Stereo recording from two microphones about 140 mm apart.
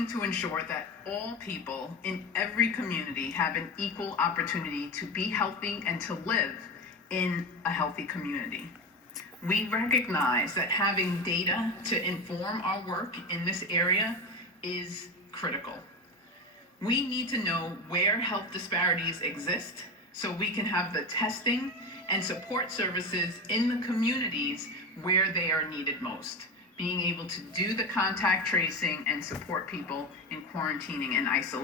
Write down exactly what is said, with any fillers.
to ensure that all people in every community have an equal opportunity to be healthy and to live in a healthy community. We recognize that having data to inform our work in this area is critical. We need to know where health disparities exist so we can have the testing and support services in the communities where they are needed most, being able to do the contact tracing and support people in quarantining and isolation.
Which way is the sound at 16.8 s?
30° left (ahead or behind).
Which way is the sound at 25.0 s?
30° left (ahead or behind).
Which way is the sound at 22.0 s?
30° left (ahead or behind).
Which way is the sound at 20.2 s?
30° left (ahead or behind).